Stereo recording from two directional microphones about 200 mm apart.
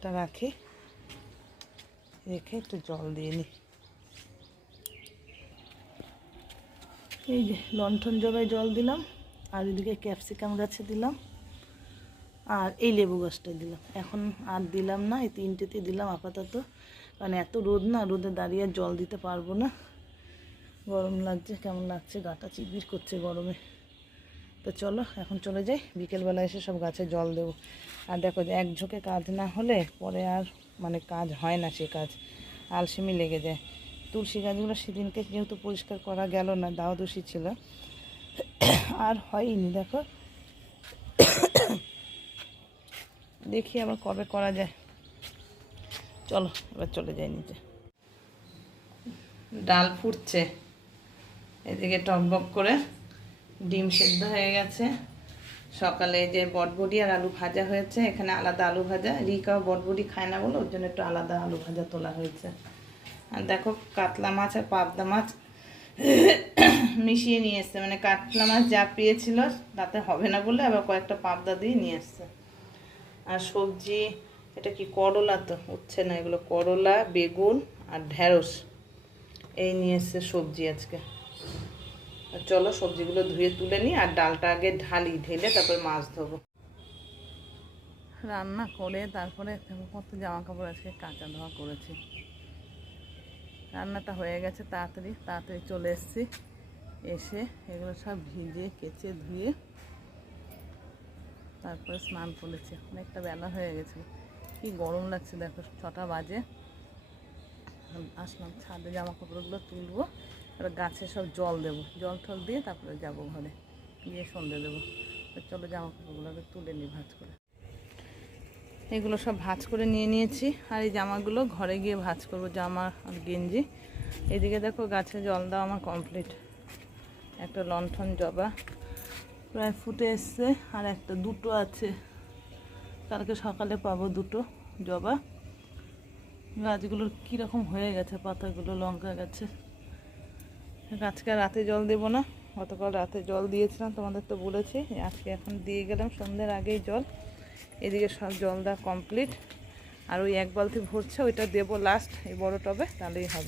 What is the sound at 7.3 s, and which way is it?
Speech, 5° right (ahead or behind).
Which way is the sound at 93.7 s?
Centre (ahead or behind).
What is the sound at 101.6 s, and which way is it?
Speech, 15° right (ahead or behind).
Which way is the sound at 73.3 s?
Centre (ahead or behind).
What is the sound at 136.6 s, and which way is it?
Speech, centre (ahead or behind).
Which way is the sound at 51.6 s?
5° left (ahead or behind).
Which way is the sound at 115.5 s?
10° right (ahead or behind).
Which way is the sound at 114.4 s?
15° right (ahead or behind).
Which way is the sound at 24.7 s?
Centre (ahead or behind).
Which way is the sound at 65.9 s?
5° left (ahead or behind).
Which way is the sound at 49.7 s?
5° left (ahead or behind).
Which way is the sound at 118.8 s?
Centre (ahead or behind).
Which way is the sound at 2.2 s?
10° left (ahead or behind).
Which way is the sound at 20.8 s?
15° left (ahead or behind).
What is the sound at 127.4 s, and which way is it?
A woman's voice, 10° left (ahead or behind).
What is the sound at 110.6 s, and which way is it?
Speech, 15° right (ahead or behind).